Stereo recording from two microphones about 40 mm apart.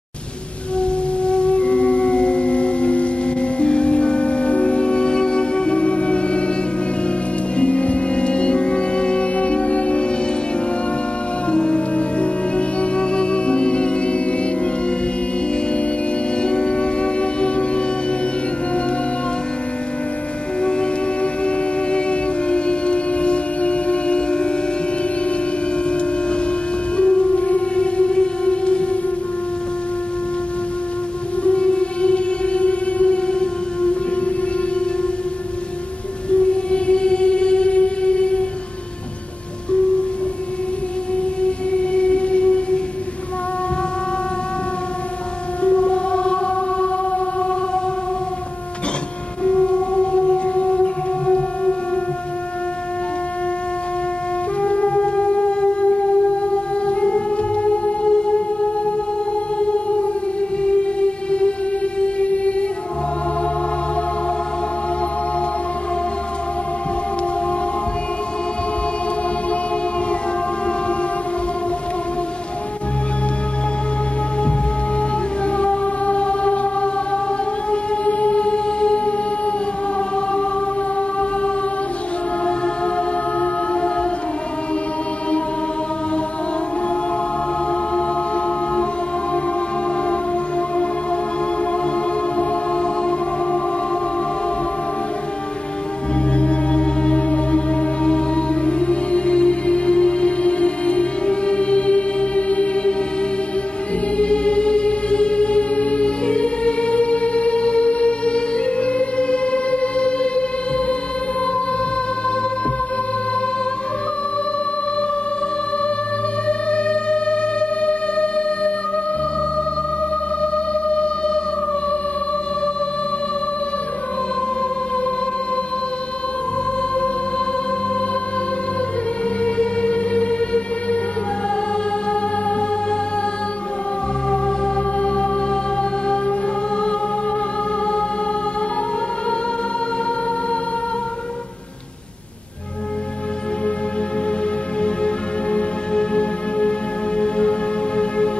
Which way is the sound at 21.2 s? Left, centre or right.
Left.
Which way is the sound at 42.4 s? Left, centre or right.
Left.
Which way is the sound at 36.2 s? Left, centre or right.
Left.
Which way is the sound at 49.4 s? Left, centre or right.
Left.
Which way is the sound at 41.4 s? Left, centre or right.
Left.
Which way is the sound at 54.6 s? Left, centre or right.
Left.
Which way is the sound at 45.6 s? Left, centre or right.
Left.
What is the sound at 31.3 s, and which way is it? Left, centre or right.
Music, left.